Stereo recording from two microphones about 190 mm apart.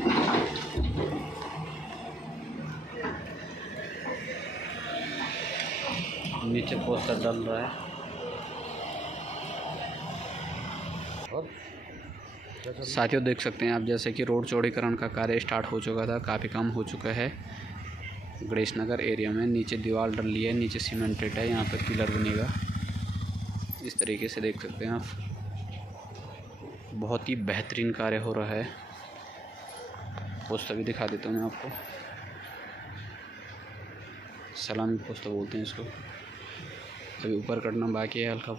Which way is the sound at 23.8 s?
Centre (ahead or behind).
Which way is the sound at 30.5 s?
5° left (ahead or behind).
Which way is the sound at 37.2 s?
10° right (ahead or behind).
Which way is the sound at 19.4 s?
Centre (ahead or behind).